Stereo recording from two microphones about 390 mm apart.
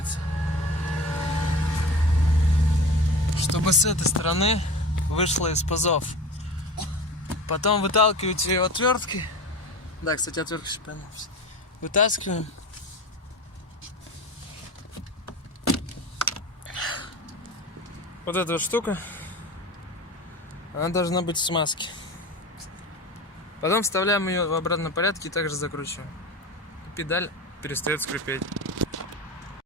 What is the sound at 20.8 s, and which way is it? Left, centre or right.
Speech, centre.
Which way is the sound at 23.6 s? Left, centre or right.
Centre.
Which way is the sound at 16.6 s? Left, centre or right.
Left.